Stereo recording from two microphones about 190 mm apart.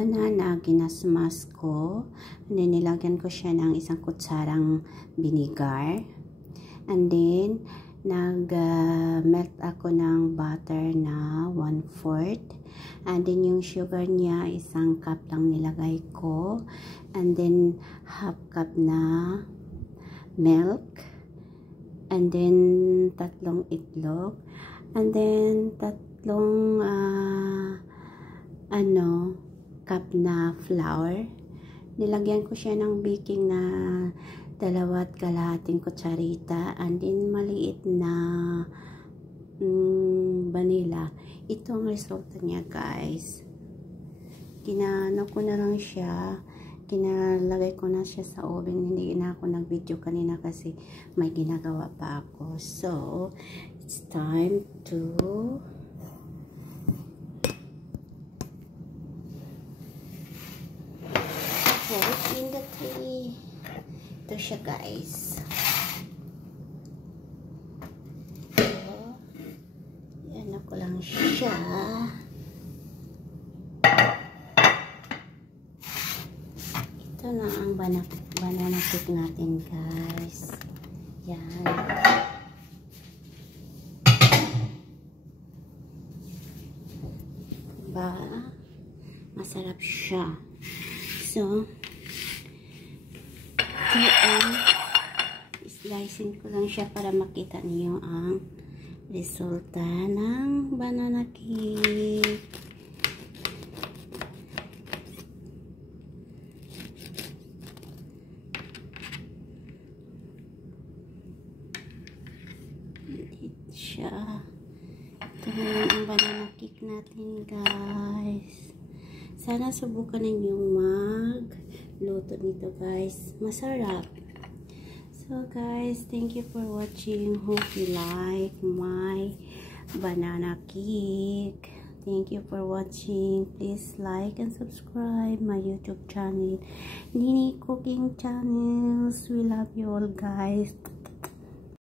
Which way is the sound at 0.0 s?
5° left (ahead or behind).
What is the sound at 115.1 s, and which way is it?
Dishes, 20° right (ahead or behind).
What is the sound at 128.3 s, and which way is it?
A woman's voice, centre (ahead or behind).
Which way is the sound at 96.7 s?
Centre (ahead or behind).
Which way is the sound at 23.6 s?
5° right (ahead or behind).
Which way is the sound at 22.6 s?
15° right (ahead or behind).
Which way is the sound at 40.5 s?
10° right (ahead or behind).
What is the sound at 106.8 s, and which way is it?
Wood, 15° right (ahead or behind).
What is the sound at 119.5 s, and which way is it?
A woman's voice, centre (ahead or behind).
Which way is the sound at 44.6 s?
10° left (ahead or behind).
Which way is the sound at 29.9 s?
5° right (ahead or behind).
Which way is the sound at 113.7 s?
Centre (ahead or behind).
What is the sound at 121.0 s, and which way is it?
Speech, 65° right (ahead or behind).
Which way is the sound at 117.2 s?
5° right (ahead or behind).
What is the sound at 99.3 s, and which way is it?
Speech, centre (ahead or behind).